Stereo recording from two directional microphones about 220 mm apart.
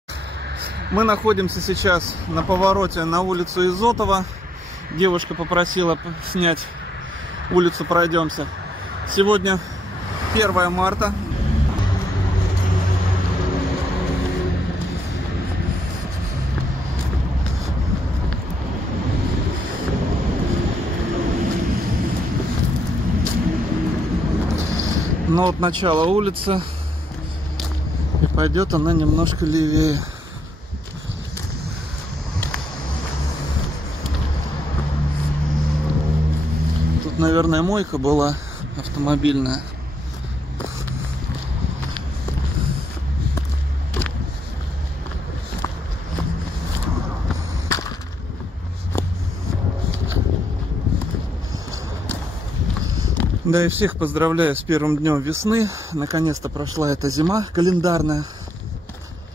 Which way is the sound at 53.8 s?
10° right (ahead or behind).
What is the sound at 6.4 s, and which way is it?
Speech, 30° right (ahead or behind).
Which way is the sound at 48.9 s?
10° left (ahead or behind).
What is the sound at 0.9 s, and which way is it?
Speech, 10° right (ahead or behind).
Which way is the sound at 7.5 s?
20° right (ahead or behind).